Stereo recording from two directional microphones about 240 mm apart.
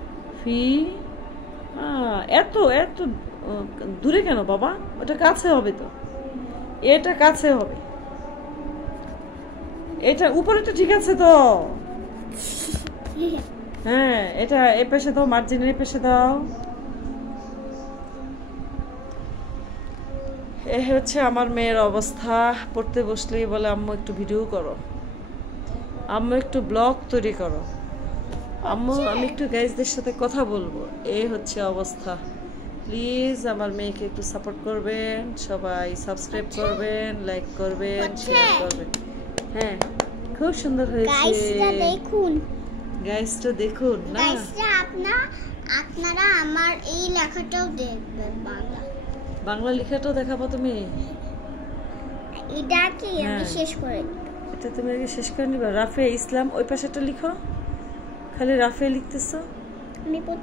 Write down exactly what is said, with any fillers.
ফি এত এত দূরে কেন বাবা, ওটা কাছে হবে তো, এটা কাছে হবে, এটা উপরেটা ঠিক আছে তো। হ্যাঁ এটা এ পাশে দাও, মার্জিনের এ পাশে দাও। এ হচ্ছে আমার মেয়ের অবস্থা, পড়তে বসলেই বলে আম্মু একটু ভিডিও করো, আম্মু একটু ব্লগ তৈরি করো, আম্মু আমি একটু গাইজদের সাথে কথা বলবো। এই হচ্ছে অবস্থা। প্লিজ আমার মেয়েকে একটু সাপোর্ট করবেন, সবাই সাবস্ক্রাইব করবেন, লাইক করবেন, শেয়ার করবেন। হ্যাঁ খুব সুন্দর হয়েছে, গাইসটা দেখুন, গাইসটা দেখুন না, গাইসটা আপনা আপনারা আমার এই লেখাটাও দেখবেন, বাংলা বাংলা লেখাটাও দেখাবো তুমি। এটা কি আমি শেষ করে নিব, এটা তুমি আগে শেষ করে নিবা। রাফে ইসলাম ওই পাশেটা লিখো, খালি রাফে লিখতেছো। আমি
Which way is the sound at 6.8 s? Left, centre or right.
Centre.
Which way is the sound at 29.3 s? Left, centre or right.
Centre.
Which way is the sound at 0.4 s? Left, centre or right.
Centre.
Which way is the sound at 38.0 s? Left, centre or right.
Right.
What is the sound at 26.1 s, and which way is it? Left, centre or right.
A woman's voice, centre.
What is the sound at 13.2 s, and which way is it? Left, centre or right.
Speech, right.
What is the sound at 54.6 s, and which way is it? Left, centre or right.
A woman's voice, centre.